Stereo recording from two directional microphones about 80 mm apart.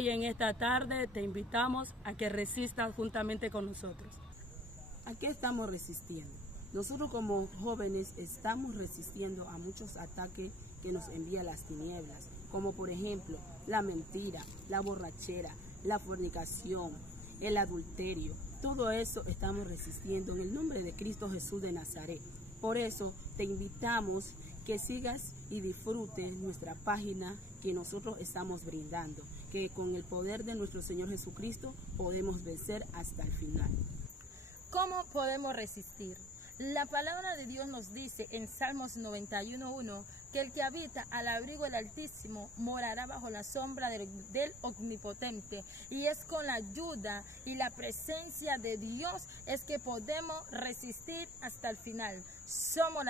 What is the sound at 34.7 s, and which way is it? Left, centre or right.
Speech, right.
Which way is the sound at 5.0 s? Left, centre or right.
Right.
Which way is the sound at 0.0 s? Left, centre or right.
Centre.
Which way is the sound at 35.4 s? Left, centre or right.
Right.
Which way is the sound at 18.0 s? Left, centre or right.
Right.